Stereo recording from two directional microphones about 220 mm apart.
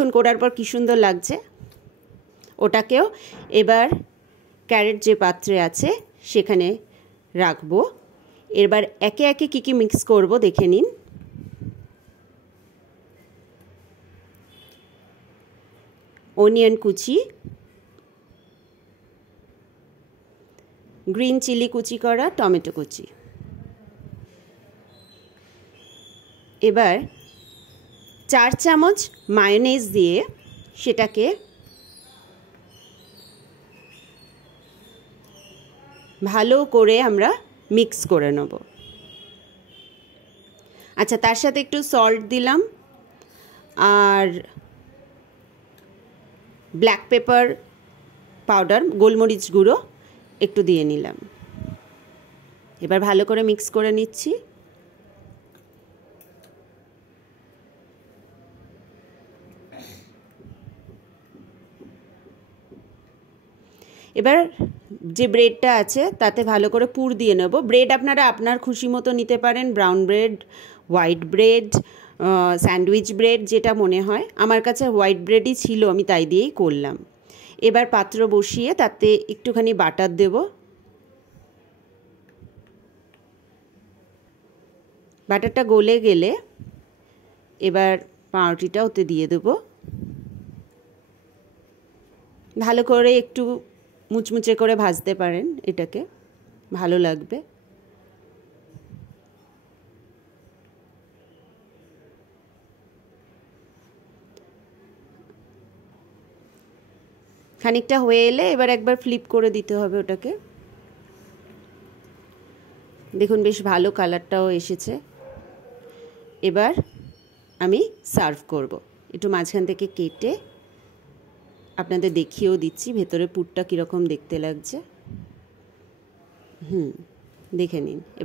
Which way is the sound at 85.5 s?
35° right (ahead or behind).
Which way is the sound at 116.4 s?
35° right (ahead or behind).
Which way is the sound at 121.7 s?
35° right (ahead or behind).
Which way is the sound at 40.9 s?
35° right (ahead or behind).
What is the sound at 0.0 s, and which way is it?
A woman's voice, 35° right (ahead or behind).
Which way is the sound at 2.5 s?
35° right (ahead or behind).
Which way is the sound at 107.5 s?
35° right (ahead or behind).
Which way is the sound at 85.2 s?
35° right (ahead or behind).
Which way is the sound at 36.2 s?
30° right (ahead or behind).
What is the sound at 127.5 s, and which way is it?
Speech, 35° right (ahead or behind).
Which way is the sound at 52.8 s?
35° right (ahead or behind).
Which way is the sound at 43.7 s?
35° right (ahead or behind).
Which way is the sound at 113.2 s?
35° right (ahead or behind).